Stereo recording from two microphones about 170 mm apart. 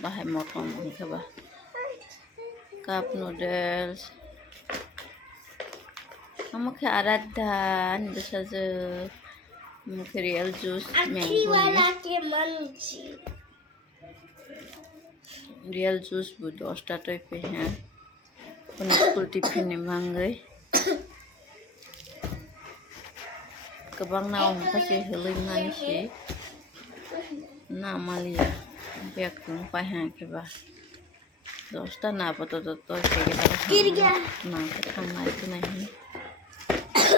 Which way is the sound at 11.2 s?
30° right (ahead or behind).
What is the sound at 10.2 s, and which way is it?
Speech, 5° left (ahead or behind).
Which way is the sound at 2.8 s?
5° left (ahead or behind).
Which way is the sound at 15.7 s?
10° left (ahead or behind).